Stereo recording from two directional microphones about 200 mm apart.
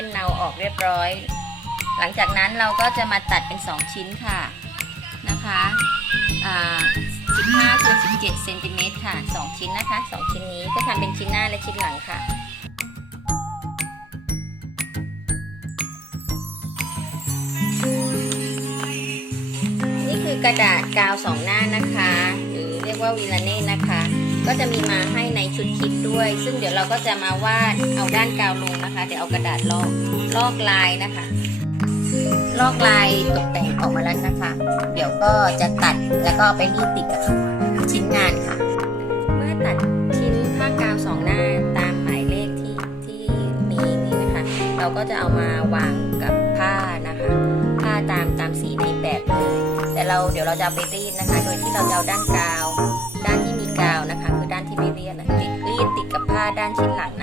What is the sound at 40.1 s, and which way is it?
Music, centre (ahead or behind).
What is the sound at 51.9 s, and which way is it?
Music, 5° left (ahead or behind).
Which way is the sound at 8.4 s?
Centre (ahead or behind).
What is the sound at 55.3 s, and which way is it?
Music, centre (ahead or behind).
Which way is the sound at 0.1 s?
5° left (ahead or behind).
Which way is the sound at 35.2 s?
Centre (ahead or behind).